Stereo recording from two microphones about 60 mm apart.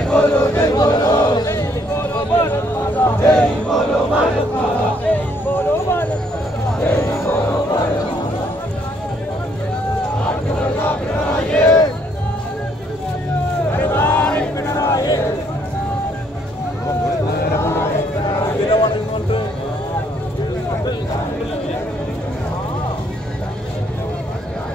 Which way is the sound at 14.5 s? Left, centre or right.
Left.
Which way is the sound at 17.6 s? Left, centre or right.
Left.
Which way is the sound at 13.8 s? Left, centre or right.
Left.